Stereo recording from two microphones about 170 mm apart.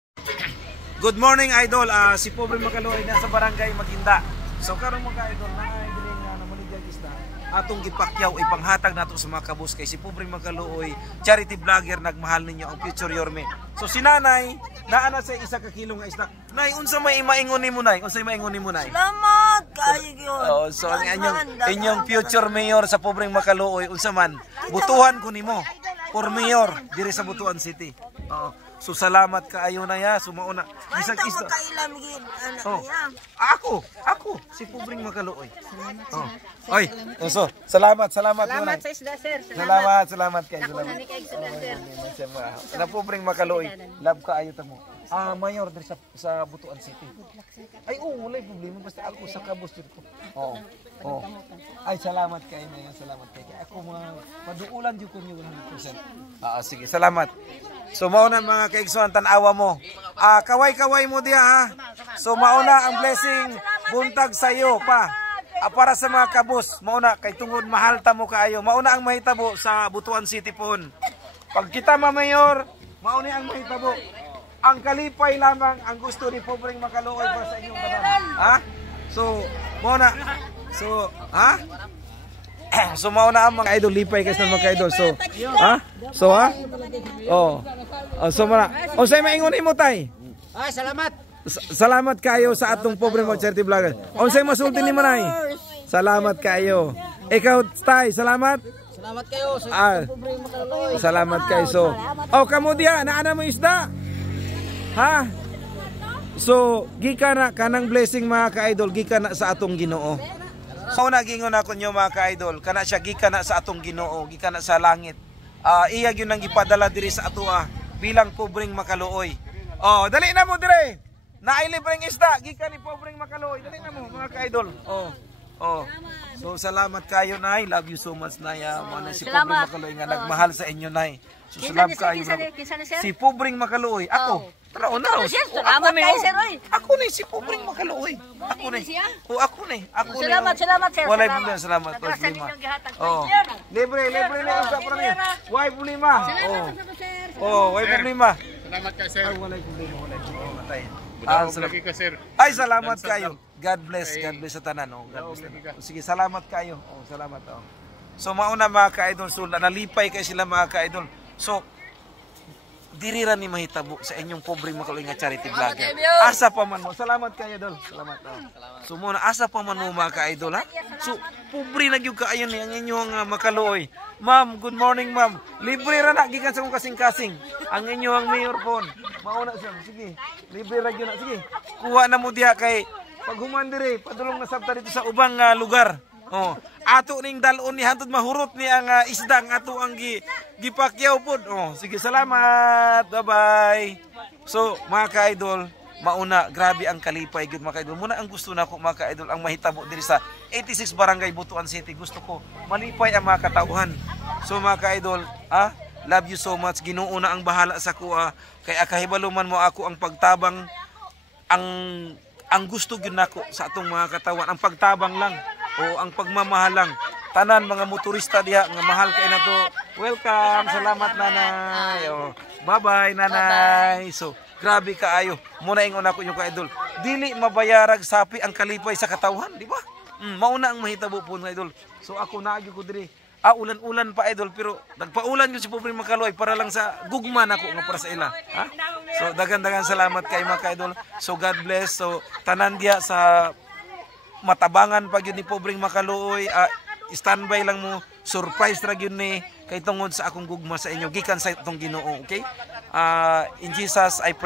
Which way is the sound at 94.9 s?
10° right (ahead or behind).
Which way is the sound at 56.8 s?
5° right (ahead or behind).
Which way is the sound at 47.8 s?
25° right (ahead or behind).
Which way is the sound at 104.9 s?
10° right (ahead or behind).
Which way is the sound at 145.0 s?
10° right (ahead or behind).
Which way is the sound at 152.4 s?
Centre (ahead or behind).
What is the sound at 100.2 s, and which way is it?
Speech, 20° right (ahead or behind).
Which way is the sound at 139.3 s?
5° right (ahead or behind).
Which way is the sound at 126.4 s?
20° left (ahead or behind).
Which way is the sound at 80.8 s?
20° left (ahead or behind).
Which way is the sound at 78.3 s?
20° left (ahead or behind).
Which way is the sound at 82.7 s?
10° left (ahead or behind).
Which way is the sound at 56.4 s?
25° right (ahead or behind).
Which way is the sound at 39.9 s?
15° right (ahead or behind).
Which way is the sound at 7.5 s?
20° left (ahead or behind).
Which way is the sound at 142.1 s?
10° right (ahead or behind).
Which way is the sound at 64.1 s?
15° left (ahead or behind).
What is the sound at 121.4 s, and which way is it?
A man's voice, 5° left (ahead or behind).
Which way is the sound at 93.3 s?
20° right (ahead or behind).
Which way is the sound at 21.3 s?
20° right (ahead or behind).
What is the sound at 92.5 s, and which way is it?
Speech, 10° right (ahead or behind).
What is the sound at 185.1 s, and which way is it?
A man's voice, 10° left (ahead or behind).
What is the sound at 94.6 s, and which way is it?
Speech, 5° left (ahead or behind).